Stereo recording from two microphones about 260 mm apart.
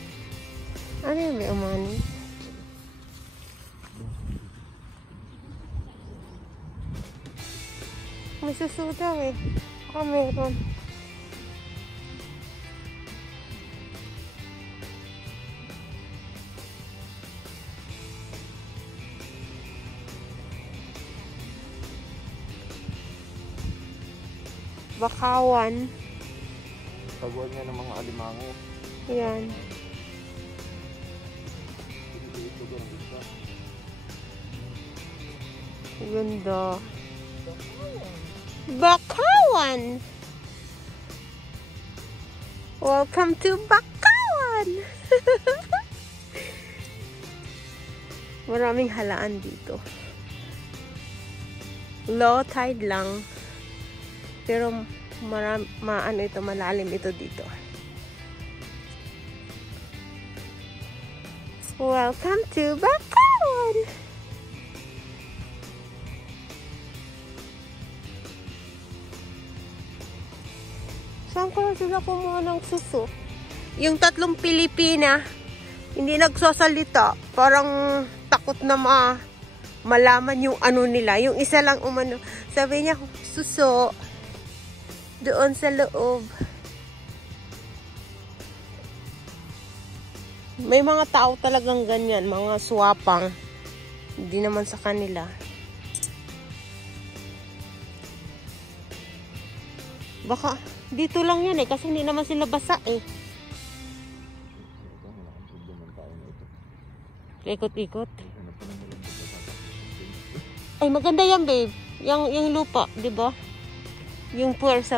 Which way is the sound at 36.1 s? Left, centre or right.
Centre.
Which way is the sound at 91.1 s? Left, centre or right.
Right.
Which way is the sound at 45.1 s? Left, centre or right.
Centre.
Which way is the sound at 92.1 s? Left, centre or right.
Right.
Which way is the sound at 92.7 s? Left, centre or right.
Centre.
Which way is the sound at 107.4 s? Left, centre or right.
Centre.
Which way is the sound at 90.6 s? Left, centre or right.
Centre.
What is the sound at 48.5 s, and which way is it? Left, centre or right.
Speech, centre.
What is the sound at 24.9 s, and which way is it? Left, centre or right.
Speech, centre.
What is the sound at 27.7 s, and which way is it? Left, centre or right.
Speech, centre.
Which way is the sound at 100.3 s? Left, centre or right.
Centre.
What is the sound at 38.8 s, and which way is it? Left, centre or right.
Speech, centre.